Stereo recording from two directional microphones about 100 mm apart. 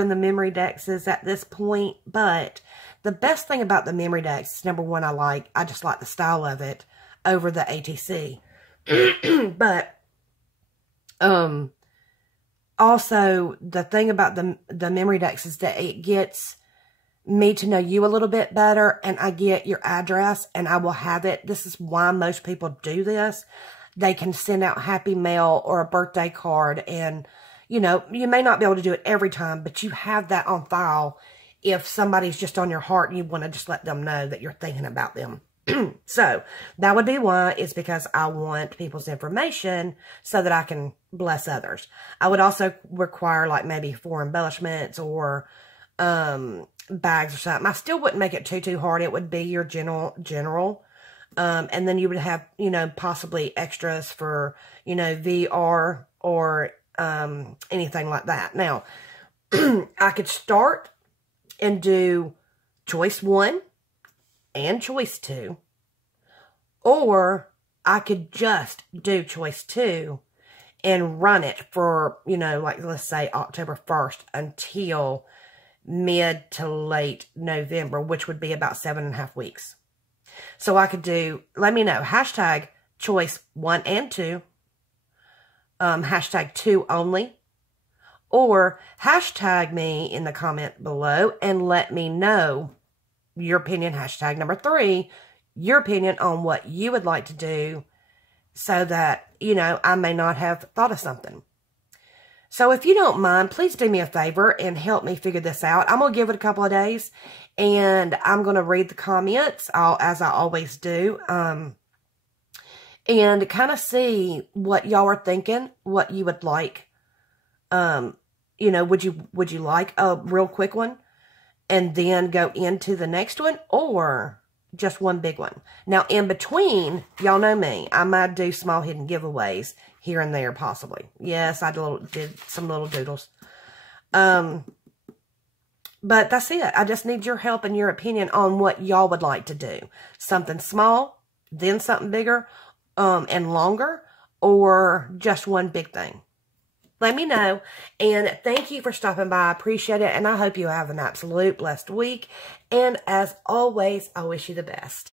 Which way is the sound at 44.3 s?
25° right (ahead or behind).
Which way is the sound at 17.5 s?
35° right (ahead or behind).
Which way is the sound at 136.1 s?
30° right (ahead or behind).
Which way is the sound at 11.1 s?
35° right (ahead or behind).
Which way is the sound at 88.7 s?
20° right (ahead or behind).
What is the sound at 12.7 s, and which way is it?
Speech, 30° right (ahead or behind).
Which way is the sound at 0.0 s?
30° right (ahead or behind).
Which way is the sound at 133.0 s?
30° right (ahead or behind).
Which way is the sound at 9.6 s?
20° right (ahead or behind).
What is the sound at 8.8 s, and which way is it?
Throat clearing, 5° left (ahead or behind).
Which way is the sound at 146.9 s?
20° right (ahead or behind).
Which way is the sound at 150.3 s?
35° right (ahead or behind).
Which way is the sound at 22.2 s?
30° right (ahead or behind).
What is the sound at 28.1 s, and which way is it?
Speech, 20° right (ahead or behind).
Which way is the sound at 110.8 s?
35° right (ahead or behind).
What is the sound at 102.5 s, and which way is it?
Speech, 30° right (ahead or behind).